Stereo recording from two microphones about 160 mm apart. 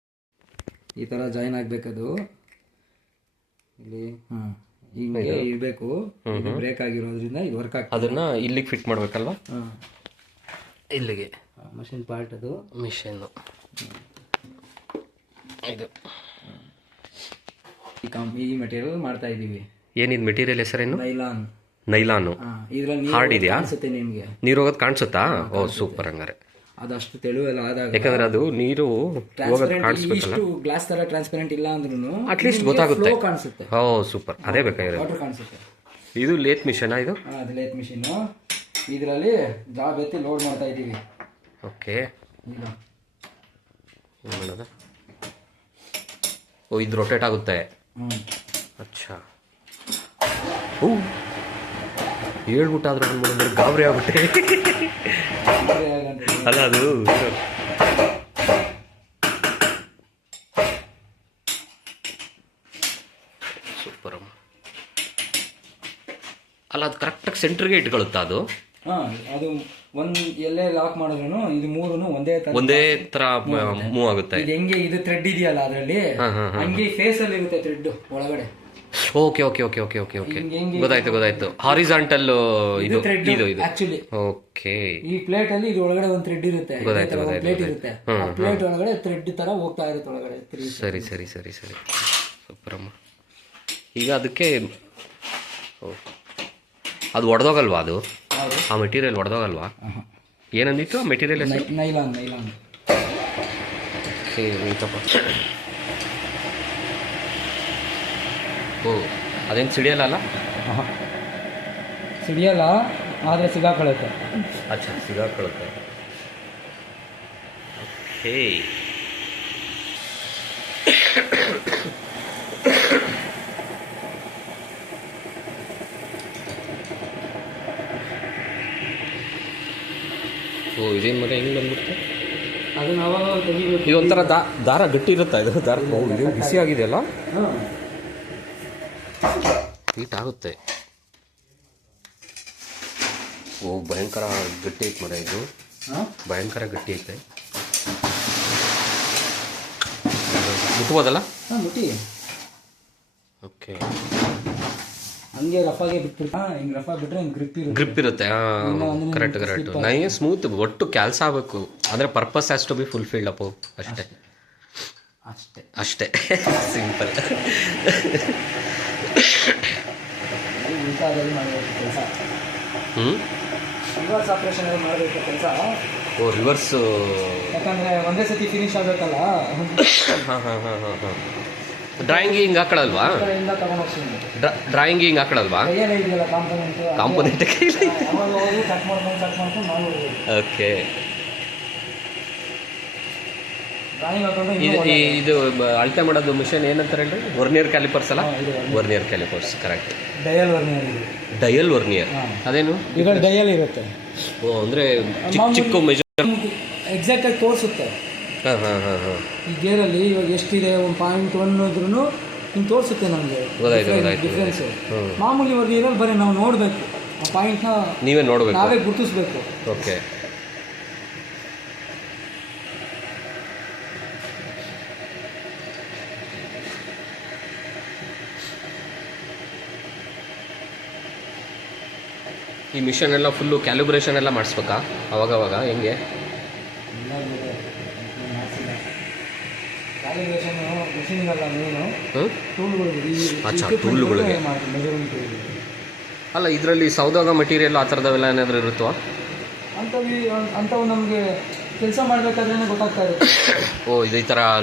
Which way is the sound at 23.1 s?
15° right (ahead or behind).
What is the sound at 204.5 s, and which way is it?
A man's voice, 10° right (ahead or behind).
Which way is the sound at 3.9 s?
30° right (ahead or behind).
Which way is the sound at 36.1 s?
20° right (ahead or behind).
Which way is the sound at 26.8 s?
35° right (ahead or behind).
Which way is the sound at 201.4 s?
Centre (ahead or behind).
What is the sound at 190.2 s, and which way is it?
A man's voice, centre (ahead or behind).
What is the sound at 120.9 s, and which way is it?
Cough, 15° right (ahead or behind).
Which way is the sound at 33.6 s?
25° right (ahead or behind).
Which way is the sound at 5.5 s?
50° right (ahead or behind).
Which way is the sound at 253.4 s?
20° right (ahead or behind).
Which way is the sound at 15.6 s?
5° right (ahead or behind).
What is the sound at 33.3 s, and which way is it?
Speech, 40° right (ahead or behind).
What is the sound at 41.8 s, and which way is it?
Speech, 15° right (ahead or behind).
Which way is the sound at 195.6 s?
25° left (ahead or behind).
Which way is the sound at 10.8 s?
15° right (ahead or behind).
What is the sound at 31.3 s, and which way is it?
Speech, 90° right.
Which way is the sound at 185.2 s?
Centre (ahead or behind).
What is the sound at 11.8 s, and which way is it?
Speech, 5° left (ahead or behind).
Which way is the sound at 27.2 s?
50° right (ahead or behind).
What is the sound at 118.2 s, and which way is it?
Speech, 10° right (ahead or behind).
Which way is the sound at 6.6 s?
50° right (ahead or behind).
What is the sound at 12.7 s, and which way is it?
Speech, 25° right (ahead or behind).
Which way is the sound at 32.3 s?
15° right (ahead or behind).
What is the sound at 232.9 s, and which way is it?
Speech, 10° right (ahead or behind).